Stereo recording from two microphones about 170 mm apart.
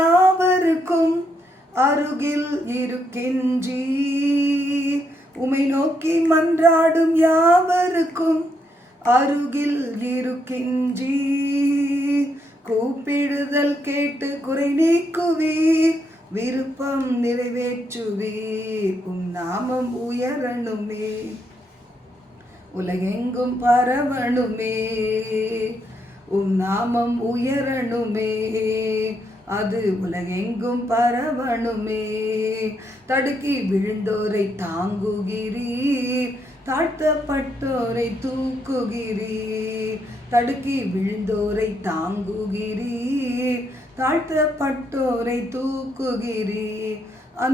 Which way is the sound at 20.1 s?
15° right (ahead or behind).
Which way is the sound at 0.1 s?
15° right (ahead or behind).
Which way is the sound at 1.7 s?
15° right (ahead or behind).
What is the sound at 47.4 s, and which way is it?
Speech, 15° right (ahead or behind).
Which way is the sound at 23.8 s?
15° right (ahead or behind).